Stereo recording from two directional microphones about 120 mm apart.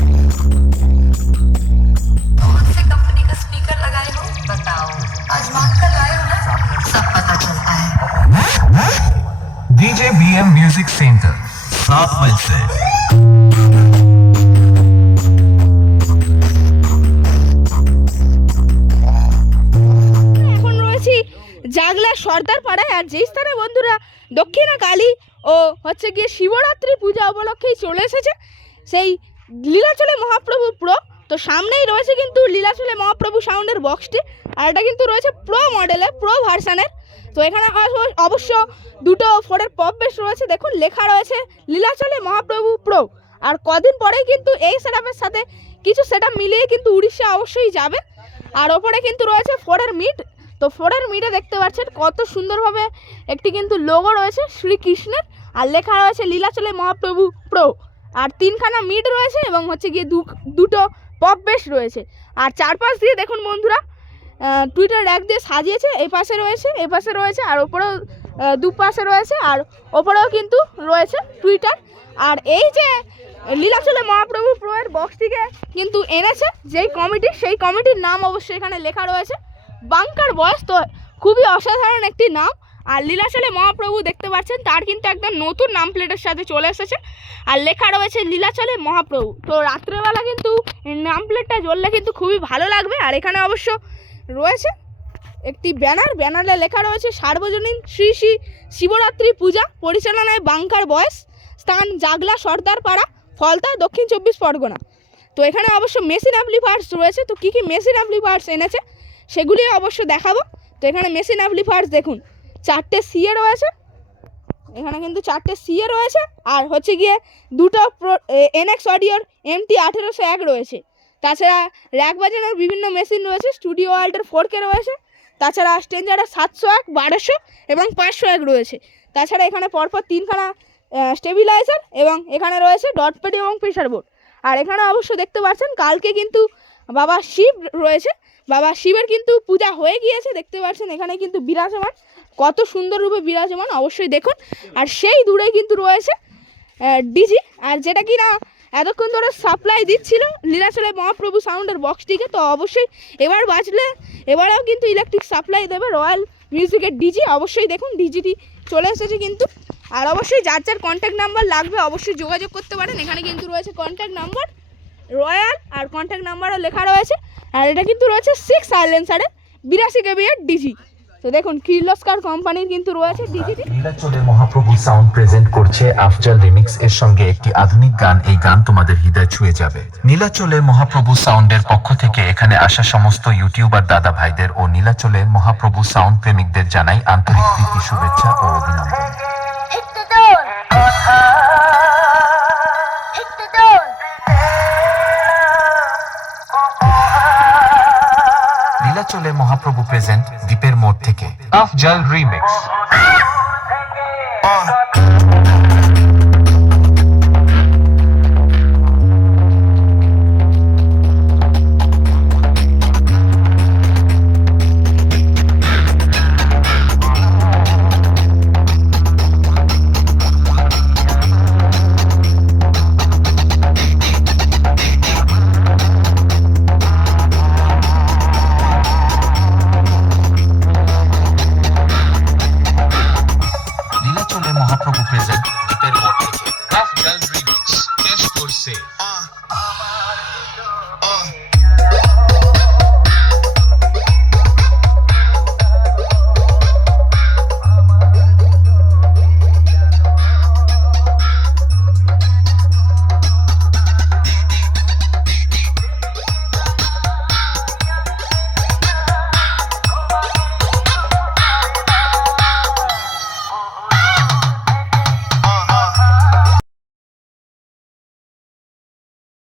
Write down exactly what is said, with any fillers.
कौन सी कंपनी का स्पीकर लगाए हो बताओ, आजमा कर लाए हो ना, सब पता चलता है। डीजे बीएम म्यूजिक सेंटर सात मई से জাগলা সর্দার পাড়ায়। আর যেই স্থানে বন্ধুরা দক্ষিণা কালী ও হচ্ছে গিয়ে শিবরাত্রি পূজা উপলক্ষেই চলে এসেছে সেই লীলাচলে মহাপ্রভু প্রো। তো সামনেই রয়েছে কিন্তু লীলাচলে মহাপ্রভু সাউন্ডের বক্সটি, আর এটা কিন্তু রয়েছে প্রো মডেলে, প্রো ভার্সানের। তো এখানে অবশ্য দুটো ফোরের পপ বেস রয়েছে, দেখুন লেখা রয়েছে লীলাচলে মহাপ্রভু প্রো। আর কদিন পরেই কিন্তু এই সেটআপের সাথে কিছু সেটআপ মিলিয়ে কিন্তু উড়িষ্যা অবশ্যই যাবে। আর ওপরে কিন্তু রয়েছে ফোরের মিড। তো ফোরের মিডে দেখতে পাচ্ছেন কত সুন্দরভাবে একটি কিন্তু লোগো রয়েছে শ্রীকৃষ্ণের, আর লেখা রয়েছে লীলাচলে মহাপ্রভু প্রো। আর তিনখানা মিড রয়েছে এবং হচ্ছে গিয়ে দুটো পপ বেস রয়েছে। আর চারপাশ দিয়ে দেখুন বন্ধুরা টুইটার র্যাক দিয়ে সাজিয়েছে, এই পাশে রয়েছে, এই পাশে রয়েছে, আর ওপরেও দুপাশে রয়েছে, আর ওপরেও কিন্তু রয়েছে টুইটার। আর এই যে লীলাচলে মহাপ্রভু প্রো এর বক্সটিকে কিন্তু এনেছে যেই কমিটি, সেই কমিটির নাম অবশ্যই এখানে লেখা রয়েছে বাংকার বয়েস। তো খুবই অসাধারণ একটি নাম। আর লীলাচলে মহাপ্রভু দেখতে পাচ্ছেন তার কিন্তু একদম নতুন নাম প্লেটের সাথে চলে এসেছে, আর লেখা রয়েছে লীলাচলে মহাপ্রভু। তো রাত্রেবেলা কিন্তু নাম প্লেটটা জ্বললে কিন্তু খুবই ভালো লাগবে। আর এখানে অবশ্য রয়েছে একটি ব্যানার, ব্যানারে লেখা রয়েছে সার্বজনীন শ্রী শ্রী শিবরাত্রি পূজা পরিচালনায় বাংকার বয়েস, স্থান জাগলা সর্দার পাড়া, ফলতা, দক্ষিণ চব্বিশ পরগনা। তো এখানে অবশ্য মেশিন অ্যাম্পলিফায়ার্স রয়েছে। তো কী কী মেশিন অ্যাম্পলিফায়ার্স এনেছে সেগুলি অবশ্য দেখাবো। তো এখানে মেশিন অ্যাম্পলিফায়ার্স দেখুন চারটে সিএ রয়েছে, এখানে কিন্তু চারটে সিএ রয়েছে, আর হচ্ছে গিয়ে দুটো প্রো এনএক্স অডিওর এমটি আঠেরোশো এক রয়েছে। তাছাড়া র্যাক বাজানোর বিভিন্ন মেশিন রয়েছে, স্টুডিও ওয়ার্ল্ডের ফোর কে রয়েছে, তাছাড়া স্টেঞ্জারের সাতশো এক, বারোশো এবং পাঁচশো এক রয়েছে। তাছাড়া এখানে পরপর তিনখানা স্টেবিলাইজার এবং এখানে রয়েছে ডট প্যাড এবং প্রেসার বোর্ড। আর এখানে অবশ্য দেখতে পাচ্ছেন কালকে কিন্তু বাবা শিব রয়েছে, বাবা শিবের কিন্তু পূজা হয়ে গিয়েছে, দেখতে পাচ্ছেন এখানে কিন্তু বিরাজমান, কত সুন্দর রূপে বিরাজমান অবশ্যই দেখুন। আর সেই দূরে কিন্তু রয়েছে ডিজি, আর যেটা কি না এতক্ষণ ধরে সাপ্লাই দিচ্ছিল লীলাচলে মহাপ্রভু সাউন্ডের বক্সটিকে। তো অবশ্যই এবার বাজলে এবারেও কিন্তু ইলেকট্রিক সাপ্লাই দেবে রয়্যাল মিউজিকের ডিজি। অবশ্যই দেখুন ডিজিটি চলে এসেছে কিন্তু। আর অবশ্যই যার যার কন্ট্যাক্ট নাম্বার লাগবে অবশ্যই যোগাযোগ করতে পারেন। এখানে কিন্তু রয়েছে কন্ট্যাক্ট নাম্বার রয়্যাল, আর কন্ট্যাক্ট নাম্বারও লেখা রয়েছে। আর এটা কিন্তু রয়েছে সিক্স সাইলেন্সারের বিরাশি কেবিএর ডিজি। তো দেখুন কির্লোস্কার কোম্পানির কিন্তু রয়েছে ডিজিটি। লীলাচলে মহাপ্রভু সাউন্ড প্রেজেন্ট করছে আফজাল রিমিক্স এর সঙ্গে একটি আধুনিক গান। এই গান তোমাদের হৃদয় ছুঁয়ে যাবে। নীলাচলে মহাপ্রভু সাউন্ডের পক্ষ থেকে এখানে আসা সমস্ত ইউটিউবার দাদা ভাইদের ও নীলাচলে মহাপ্রভু সাউন্ড প্রেমিকদের জানাই আন্তরিক প্রীতি, শুভেচ্ছা ও অভিনন্দন। লীলাচলে মহাপ্রভু প্রেজেন্ট দ্বীপের মোড় থেকে আফজাল রিমিক্স। মহাপ্রভু প্রেজেন্ট দ্বীপের মোড় থেকে আফজাল রিমিক্স পেশ করছে।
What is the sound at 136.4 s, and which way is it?
A woman's voice, 40° left (ahead or behind).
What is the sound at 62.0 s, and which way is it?
A woman's voice, 30° left (ahead or behind).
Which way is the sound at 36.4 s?
55° left (ahead or behind).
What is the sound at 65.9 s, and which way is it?
A woman's voice, 35° left (ahead or behind).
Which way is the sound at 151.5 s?
45° left (ahead or behind).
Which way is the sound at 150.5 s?
75° left (ahead or behind).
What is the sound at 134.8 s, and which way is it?
Speech, 40° left (ahead or behind).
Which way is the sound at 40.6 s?
35° left (ahead or behind).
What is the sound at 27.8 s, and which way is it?
Speech, 55° left (ahead or behind).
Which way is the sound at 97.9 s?
80° left.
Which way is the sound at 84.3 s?
15° left (ahead or behind).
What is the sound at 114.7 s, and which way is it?
A woman's voice, 45° left (ahead or behind).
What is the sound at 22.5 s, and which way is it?
A woman's voice, 40° left (ahead or behind).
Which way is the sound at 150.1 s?
60° left (ahead or behind).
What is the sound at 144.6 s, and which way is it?
A woman's voice, 65° left (ahead or behind).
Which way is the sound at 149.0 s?
35° left (ahead or behind).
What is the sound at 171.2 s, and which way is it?
A woman's voice, 35° left (ahead or behind).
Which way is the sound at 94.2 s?
35° left (ahead or behind).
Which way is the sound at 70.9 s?
10° right (ahead or behind).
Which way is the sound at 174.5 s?
30° left (ahead or behind).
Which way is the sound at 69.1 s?
35° left (ahead or behind).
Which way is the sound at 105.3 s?
70° left (ahead or behind).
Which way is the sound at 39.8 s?
10° left (ahead or behind).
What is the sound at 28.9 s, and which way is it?
A woman's voice, 35° left (ahead or behind).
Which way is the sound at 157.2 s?
45° left (ahead or behind).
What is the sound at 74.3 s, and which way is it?
Speech, 10° right (ahead or behind).